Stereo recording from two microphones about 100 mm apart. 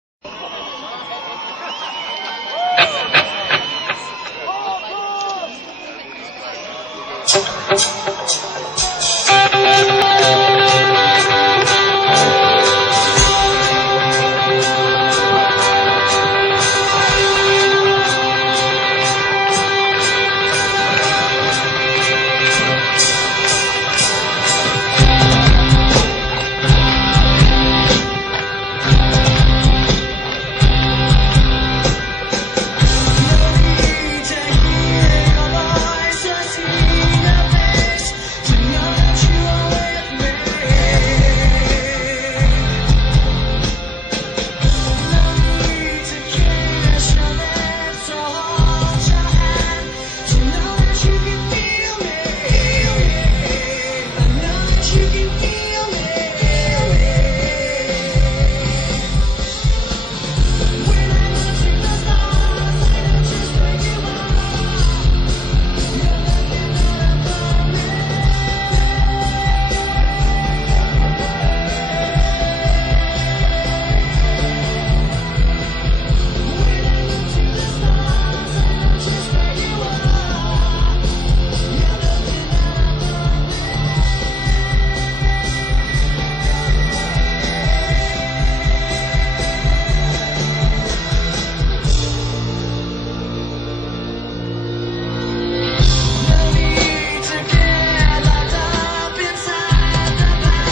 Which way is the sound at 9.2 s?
5° right (ahead or behind).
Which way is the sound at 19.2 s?
15° right (ahead or behind).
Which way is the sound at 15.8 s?
15° right (ahead or behind).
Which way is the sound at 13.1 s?
25° right (ahead or behind).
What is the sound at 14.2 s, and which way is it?
Music, centre (ahead or behind).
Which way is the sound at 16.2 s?
15° left (ahead or behind).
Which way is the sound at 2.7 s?
10° left (ahead or behind).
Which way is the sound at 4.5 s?
50° left (ahead or behind).